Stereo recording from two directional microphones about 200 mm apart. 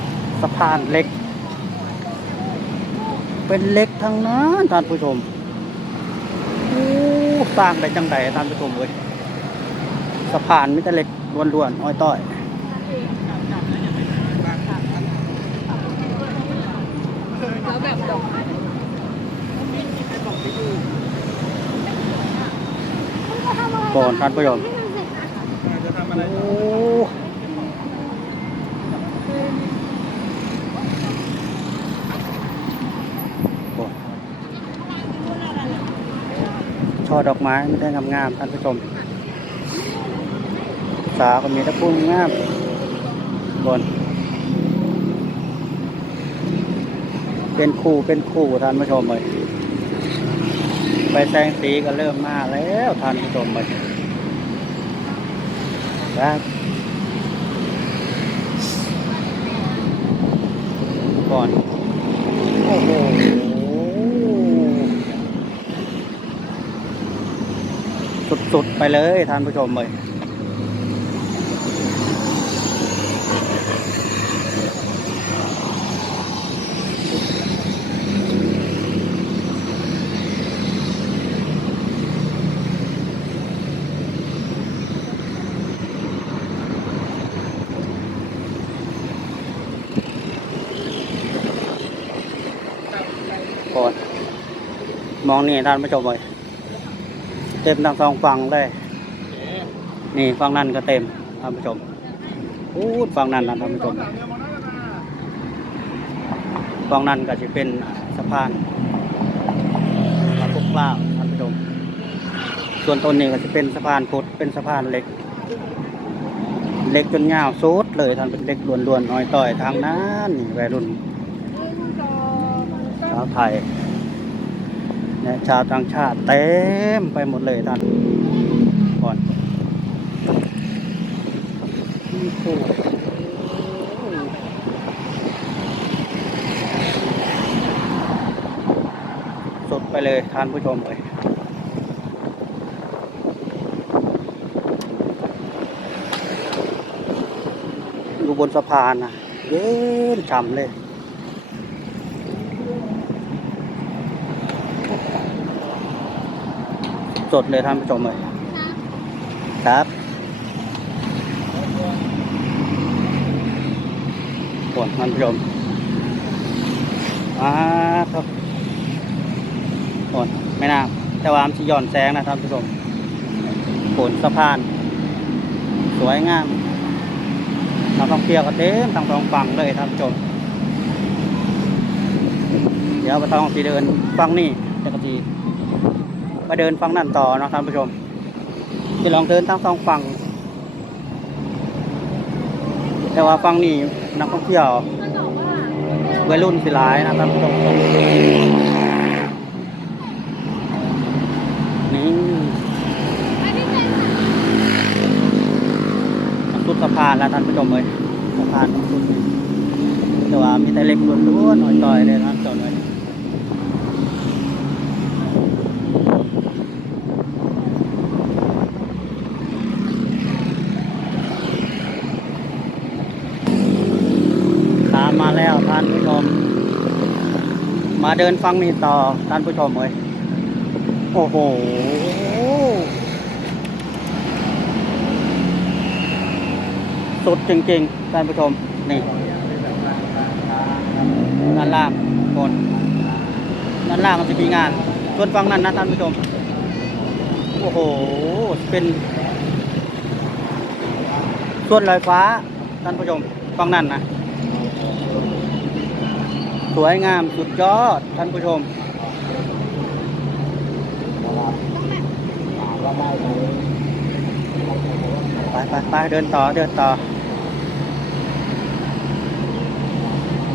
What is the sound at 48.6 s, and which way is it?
Speech, 15° right (ahead or behind).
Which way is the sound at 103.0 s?
Centre (ahead or behind).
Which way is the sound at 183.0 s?
10° right (ahead or behind).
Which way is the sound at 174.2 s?
5° right (ahead or behind).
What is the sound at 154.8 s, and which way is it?
Vehicle, 45° right (ahead or behind).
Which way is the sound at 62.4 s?
40° right (ahead or behind).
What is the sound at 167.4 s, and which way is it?
Speech, centre (ahead or behind).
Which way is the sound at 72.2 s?
25° left (ahead or behind).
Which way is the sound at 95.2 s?
15° right (ahead or behind).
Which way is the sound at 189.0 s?
25° right (ahead or behind).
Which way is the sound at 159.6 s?
15° right (ahead or behind).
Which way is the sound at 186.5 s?
10° right (ahead or behind).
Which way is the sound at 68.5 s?
5° right (ahead or behind).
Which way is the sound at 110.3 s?
5° right (ahead or behind).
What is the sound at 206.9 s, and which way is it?
Speech, 5° right (ahead or behind).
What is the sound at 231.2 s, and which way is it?
Speech, 10° right (ahead or behind).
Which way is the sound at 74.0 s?
50° left (ahead or behind).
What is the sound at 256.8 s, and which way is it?
Speech, 10° right (ahead or behind).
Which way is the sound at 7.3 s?
5° right (ahead or behind).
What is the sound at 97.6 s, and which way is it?
Speech, 15° right (ahead or behind).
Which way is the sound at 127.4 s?
15° right (ahead or behind).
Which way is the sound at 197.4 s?
45° right (ahead or behind).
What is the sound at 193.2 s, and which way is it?
Speech, 10° right (ahead or behind).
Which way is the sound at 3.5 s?
10° right (ahead or behind).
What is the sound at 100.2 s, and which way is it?
Speech, 10° right (ahead or behind).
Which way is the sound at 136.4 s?
45° right (ahead or behind).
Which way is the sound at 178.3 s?
5° right (ahead or behind).